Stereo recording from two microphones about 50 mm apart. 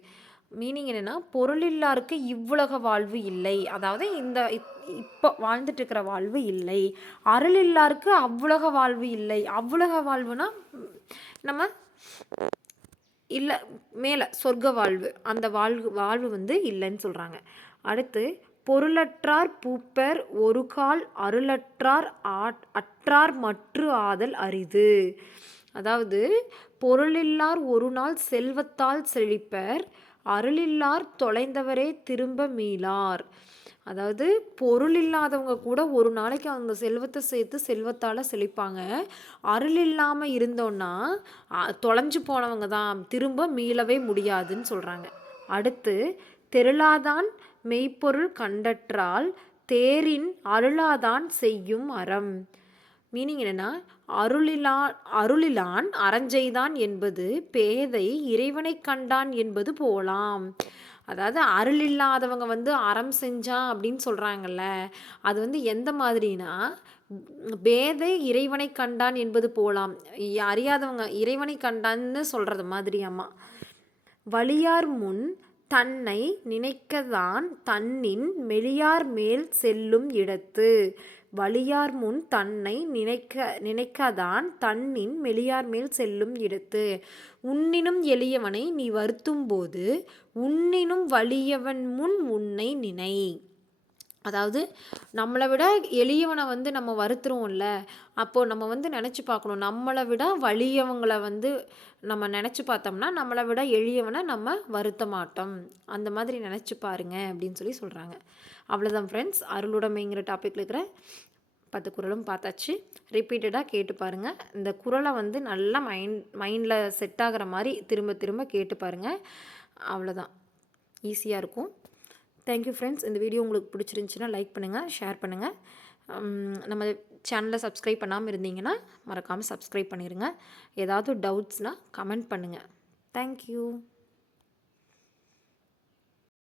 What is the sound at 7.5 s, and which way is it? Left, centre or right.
A woman's voice, left.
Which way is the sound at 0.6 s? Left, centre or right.
Centre.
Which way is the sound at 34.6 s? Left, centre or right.
Centre.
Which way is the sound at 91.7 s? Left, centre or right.
Left.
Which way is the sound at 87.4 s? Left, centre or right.
Centre.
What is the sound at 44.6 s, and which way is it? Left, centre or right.
A woman's voice, right.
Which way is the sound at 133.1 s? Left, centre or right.
Left.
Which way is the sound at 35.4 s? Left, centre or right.
Left.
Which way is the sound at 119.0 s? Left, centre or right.
Centre.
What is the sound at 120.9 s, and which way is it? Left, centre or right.
Speech, left.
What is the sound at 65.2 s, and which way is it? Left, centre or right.
A woman's voice, centre.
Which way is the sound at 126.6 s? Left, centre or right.
Left.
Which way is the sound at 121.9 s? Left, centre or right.
Left.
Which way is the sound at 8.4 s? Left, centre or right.
Centre.